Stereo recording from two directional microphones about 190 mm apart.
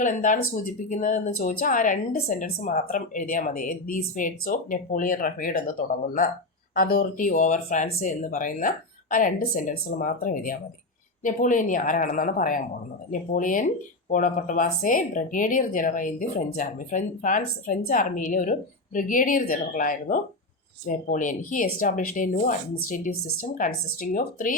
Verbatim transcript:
എന്താണ് സൂചിപ്പിക്കുന്നതെന്ന് ചോദിച്ചാൽ ആ രണ്ട് സെന്റൻസ് മാത്രം എഴുതിയാൽ മതി. ദീസ് വേർഡ്സ് ഓഫ് നെപ്പോളിയൻ റഫേഡ് എന്ന് തുടങ്ങുന്ന അതോറിറ്റി ഓവർ ഫ്രാൻസ് എന്ന് പറയുന്ന ആ രണ്ട് സെന്റൻസുകൾ മാത്രം എഴുതിയാൽ മതി. നെപ്പോളിയൻ ആരാണെന്നാണ് പറയാൻ പോകുന്നത്. Napoleon Bonaparte was A brigadier general in the French army. France French ആർമിയിലെ ഒരു ബ്രിഗേഡിയർ ജനറൽ ആയിരുന്നു Napoleon. He established A new administrative system consisting of three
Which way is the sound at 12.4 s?
45° left (ahead or behind).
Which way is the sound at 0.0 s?
40° left (ahead or behind).